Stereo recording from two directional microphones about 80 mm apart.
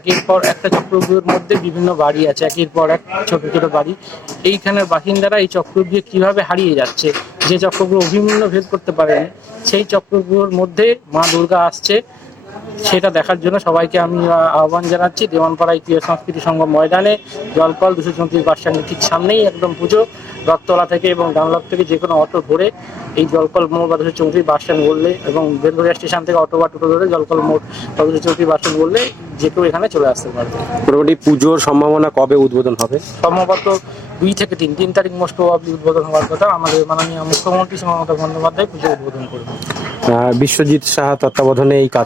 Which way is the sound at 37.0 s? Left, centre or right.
Left.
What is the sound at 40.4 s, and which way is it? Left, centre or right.
Speech, right.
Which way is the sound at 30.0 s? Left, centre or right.
Centre.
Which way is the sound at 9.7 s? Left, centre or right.
Centre.